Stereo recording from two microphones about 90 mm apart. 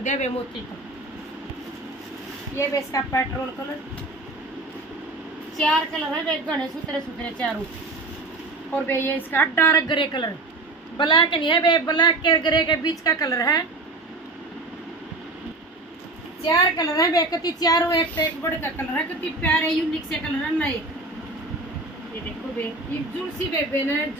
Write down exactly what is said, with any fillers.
देवे मोती का ये भी इसका पेट्रोल कलर, चार कलर है, एक गणे सुथरे सुथरे चारों। और बे ये इसका डार्क ग्रे कलर, ब्लैक नहीं है बे, ब्लैक के ग्रे के बीच का कलर है। चार कलर है बे, कति चारों एक से एक बड़े का कलर है, कति प्यारे यूनिक से कलर है। नए ये देखो बे, ये जुलसी बेबे ने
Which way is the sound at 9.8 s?
55° left (ahead or behind).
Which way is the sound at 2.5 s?
35° left (ahead or behind).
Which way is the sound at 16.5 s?
40° left (ahead or behind).